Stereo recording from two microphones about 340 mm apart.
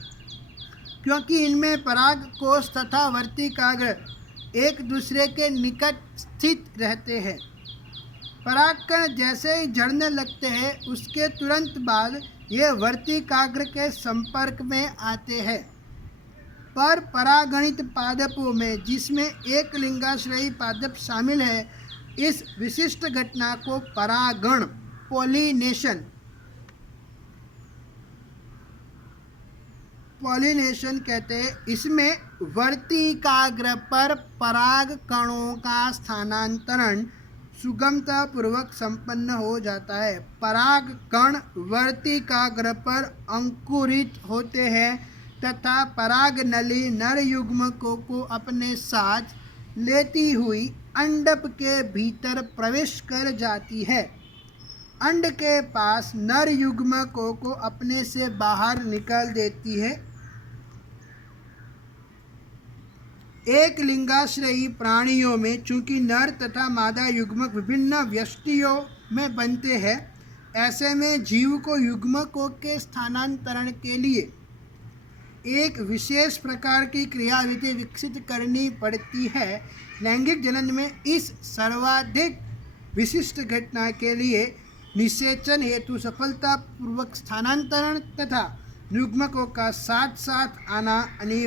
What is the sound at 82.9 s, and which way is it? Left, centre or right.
Speech, centre.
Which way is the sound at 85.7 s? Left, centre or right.
Centre.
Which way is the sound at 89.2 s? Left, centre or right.
Centre.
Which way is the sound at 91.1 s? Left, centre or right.
Centre.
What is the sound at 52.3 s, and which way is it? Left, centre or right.
Speech, centre.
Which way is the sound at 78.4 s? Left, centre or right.
Centre.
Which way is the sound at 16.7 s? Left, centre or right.
Centre.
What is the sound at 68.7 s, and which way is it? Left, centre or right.
Speech, centre.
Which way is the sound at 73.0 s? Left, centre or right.
Centre.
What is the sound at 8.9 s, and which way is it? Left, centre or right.
Speech, centre.